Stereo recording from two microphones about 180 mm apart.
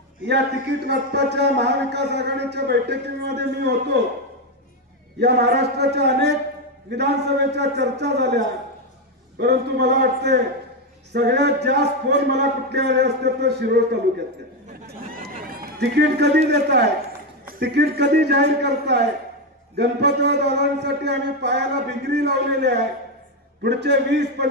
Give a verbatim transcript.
या तिकीट वाटपाच्या महाविकास आघाडीच्या बैठकीमध्ये मी होतो। या महाराष्ट्राच्या अनेक विधानसभेच्या चर्चा झाल्या, परंतु मला वाटते सगळ्यात जास्त फोन मला कुठले आले असते तर शिरोळ तालुक्यातले। तिकीट कधी देताय, तिकीट कधी जाहीर करताय? गणपतराव दादांसाठी आम्ही पायाला भिंगरी लावलेली आहे। पुढचे वीस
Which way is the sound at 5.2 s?
65° right (ahead or behind).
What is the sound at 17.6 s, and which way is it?
A man's voice, 65° right (ahead or behind).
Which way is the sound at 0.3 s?
70° right (ahead or behind).